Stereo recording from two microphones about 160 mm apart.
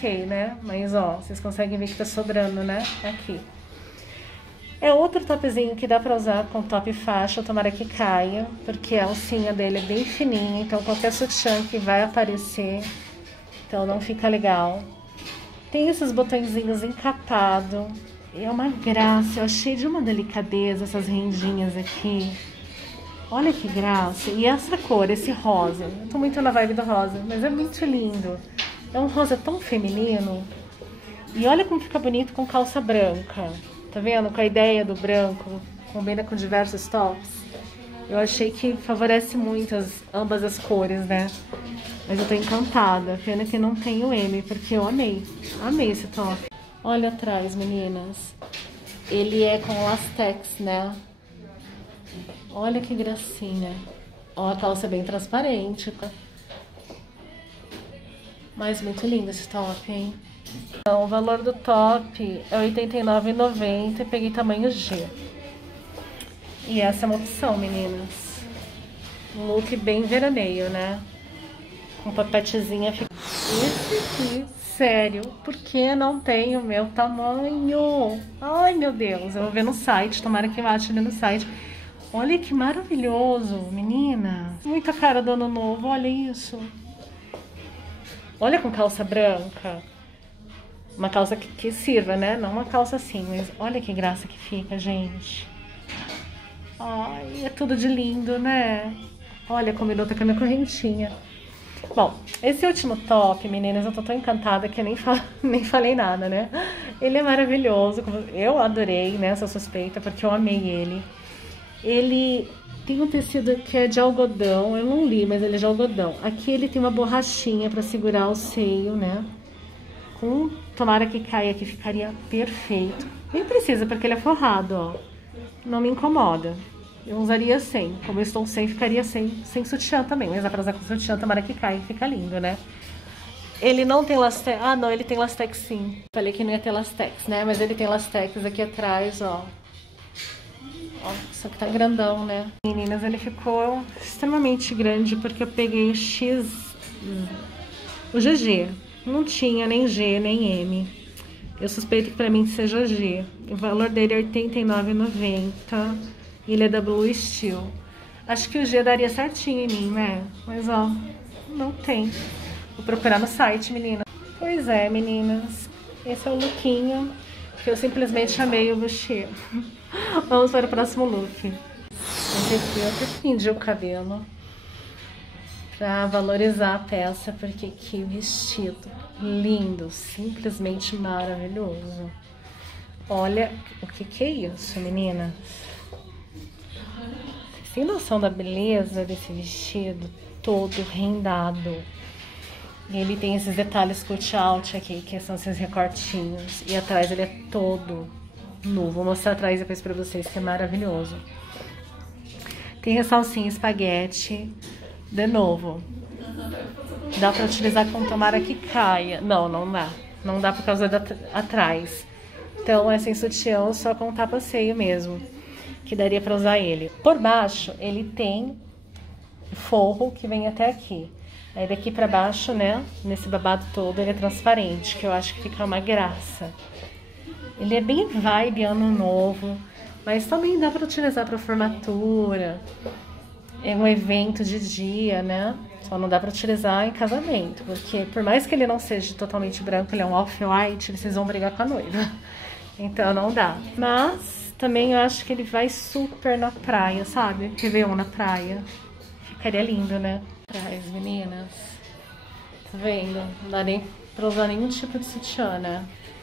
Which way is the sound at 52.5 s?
25° left (ahead or behind).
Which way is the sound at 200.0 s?
25° left (ahead or behind).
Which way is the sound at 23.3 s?
15° left (ahead or behind).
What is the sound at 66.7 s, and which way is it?
A woman's voice, 10° left (ahead or behind).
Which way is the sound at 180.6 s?
30° left (ahead or behind).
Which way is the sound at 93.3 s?
5° left (ahead or behind).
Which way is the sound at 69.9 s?
15° left (ahead or behind).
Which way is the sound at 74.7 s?
15° left (ahead or behind).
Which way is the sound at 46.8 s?
35° left (ahead or behind).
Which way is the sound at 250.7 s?
25° left (ahead or behind).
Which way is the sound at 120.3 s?
15° left (ahead or behind).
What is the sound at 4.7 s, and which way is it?
A woman's voice, 10° left (ahead or behind).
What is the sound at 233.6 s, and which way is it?
A woman's voice, 20° left (ahead or behind).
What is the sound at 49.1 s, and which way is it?
A woman's voice, 30° left (ahead or behind).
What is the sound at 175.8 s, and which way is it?
A woman's voice, 20° left (ahead or behind).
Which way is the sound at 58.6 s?
25° left (ahead or behind).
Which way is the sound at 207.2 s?
10° left (ahead or behind).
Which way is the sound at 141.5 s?
20° left (ahead or behind).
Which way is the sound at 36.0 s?
20° left (ahead or behind).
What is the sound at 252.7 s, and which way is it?
A woman's voice, 30° left (ahead or behind).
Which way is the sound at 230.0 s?
15° left (ahead or behind).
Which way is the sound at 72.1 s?
10° left (ahead or behind).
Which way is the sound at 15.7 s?
20° left (ahead or behind).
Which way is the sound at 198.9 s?
10° left (ahead or behind).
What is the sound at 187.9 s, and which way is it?
A woman's voice, 5° left (ahead or behind).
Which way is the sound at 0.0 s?
15° left (ahead or behind).